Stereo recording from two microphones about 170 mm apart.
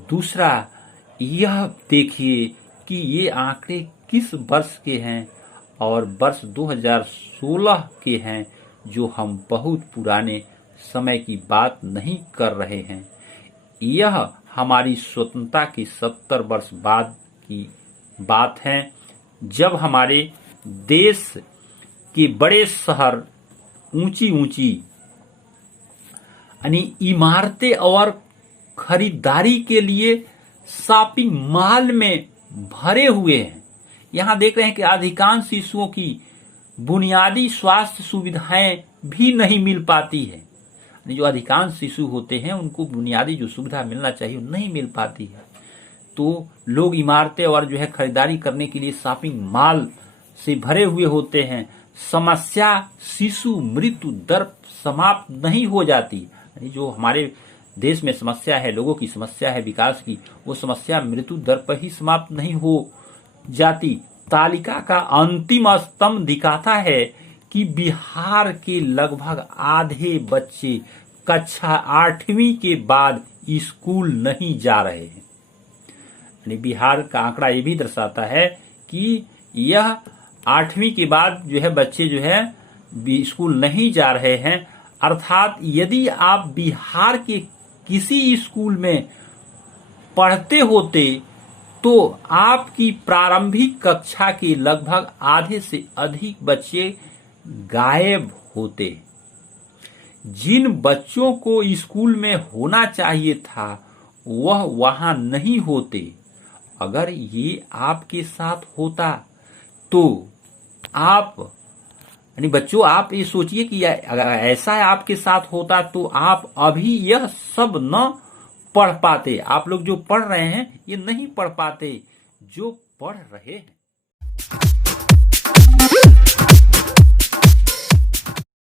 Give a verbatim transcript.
दूसरा, यह देखिए कि ये आंकड़े किस वर्ष के हैं और वर्ष दो हज़ार सोलह के हैं, जो हम बहुत पुराने समय की बात नहीं कर रहे हैं। यह हमारी स्वतंत्रता के सत्तर वर्ष बाद की बात है, जब हमारे देश के बड़े शहर ऊंची ऊंची यानी इमारतें और खरीदारी के लिए शॉपिंग मॉल में भरे हुए हैं। यहाँ देख रहे हैं कि अधिकांश शिशुओं की बुनियादी स्वास्थ्य सुविधाएं भी नहीं मिल पाती है। जो अधिकांश शिशु होते हैं उनको बुनियादी जो सुविधा मिलना चाहिए नहीं मिल पाती है। तो लोग इमारतें और जो है खरीदारी करने के लिए शॉपिंग मॉल से भरे हुए होते हैं। समस्या शिशु मृत्यु दर समाप्त नहीं हो जाती। जो हमारे देश में समस्या है, लोगों की समस्या है विकास की, वो समस्या मृत्यु दर पर ही समाप्त नहीं हो जाती। तालिका का अंतिम स्तंभ दिखाता है कि बिहार के लगभग आधे बच्चे कक्षा आठवीं के बाद स्कूल नहीं जा रहे हैं। यानी बिहार का आंकड़ा ये भी दर्शाता है कि यह आठवीं के बाद जो है बच्चे जो है स्कूल नहीं जा रहे हैं। अर्थात यदि आप बिहार के किसी स्कूल में पढ़ते होते तो आपकी प्रारंभिक कक्षा के लगभग आधे से अधिक बच्चे गायब होते। जिन बच्चों को स्कूल में होना चाहिए था वह वहां नहीं होते। अगर ये आपके साथ होता तो आप यानी बच्चों आप ये सोचिए कि अगर ऐसा आपके साथ होता तो आप अभी यह सब न पढ़ पाते। आप लोग जो पढ़ रहे हैं ये नहीं पढ़ पाते जो पढ़ रहे हैं।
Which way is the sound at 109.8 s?
15° left (ahead or behind).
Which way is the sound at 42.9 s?
15° left (ahead or behind).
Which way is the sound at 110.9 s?
20° left (ahead or behind).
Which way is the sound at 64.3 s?
20° left (ahead or behind).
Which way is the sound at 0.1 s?
15° left (ahead or behind).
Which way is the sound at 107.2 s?
15° left (ahead or behind).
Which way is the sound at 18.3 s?
15° left (ahead or behind).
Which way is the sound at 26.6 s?
15° left (ahead or behind).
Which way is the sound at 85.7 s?
15° left (ahead or behind).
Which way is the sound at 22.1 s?
20° left (ahead or behind).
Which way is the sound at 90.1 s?
15° left (ahead or behind).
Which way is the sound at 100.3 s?
15° left (ahead or behind).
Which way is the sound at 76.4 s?
15° left (ahead or behind).